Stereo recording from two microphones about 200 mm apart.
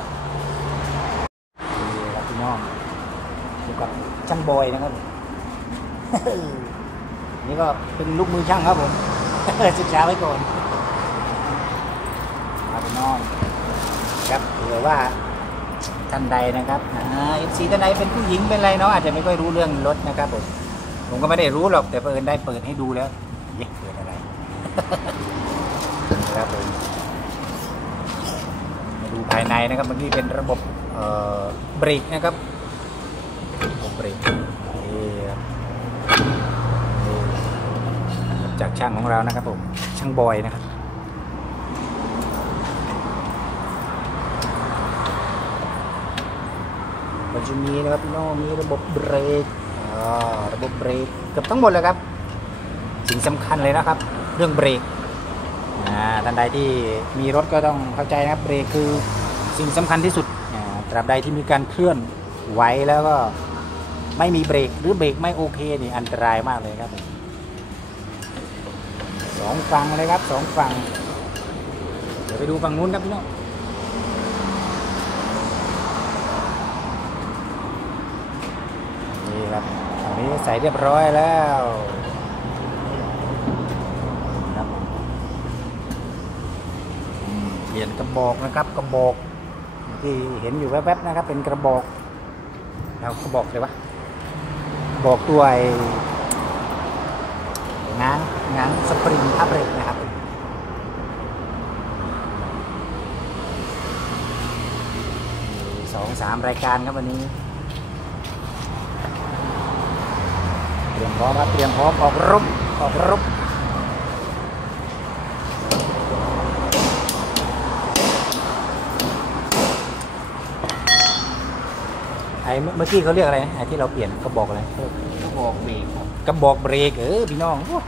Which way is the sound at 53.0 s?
5° right (ahead or behind).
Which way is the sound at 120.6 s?
10° right (ahead or behind).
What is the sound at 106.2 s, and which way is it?
Speech, 15° left (ahead or behind).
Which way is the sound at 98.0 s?
5° left (ahead or behind).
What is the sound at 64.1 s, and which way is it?
Speech, 10° left (ahead or behind).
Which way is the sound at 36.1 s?
10° right (ahead or behind).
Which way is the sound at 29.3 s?
Centre (ahead or behind).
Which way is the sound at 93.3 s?
Centre (ahead or behind).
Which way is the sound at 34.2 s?
10° right (ahead or behind).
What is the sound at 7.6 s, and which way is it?
Speech, 10° left (ahead or behind).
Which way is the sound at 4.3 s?
15° left (ahead or behind).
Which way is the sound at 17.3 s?
5° left (ahead or behind).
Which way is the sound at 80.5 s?
Centre (ahead or behind).